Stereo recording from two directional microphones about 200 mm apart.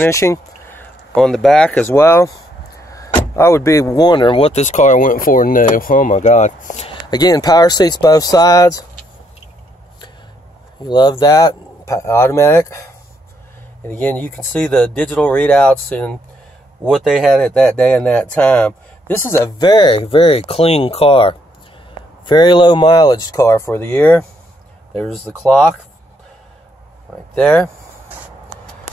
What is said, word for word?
finishing on the back as well. I would be wondering what this car went for new. Oh my God. Again, power seats both sides. You love that. Automatic. And again, you can see the digital readouts and what they had at that day and that time. This is a very, very clean car. Very low mileage car for the year. There's the clock right there.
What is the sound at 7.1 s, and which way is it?
Speech, 20° left (ahead or behind).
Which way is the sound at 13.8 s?
10° left (ahead or behind).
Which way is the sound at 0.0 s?
15° left (ahead or behind).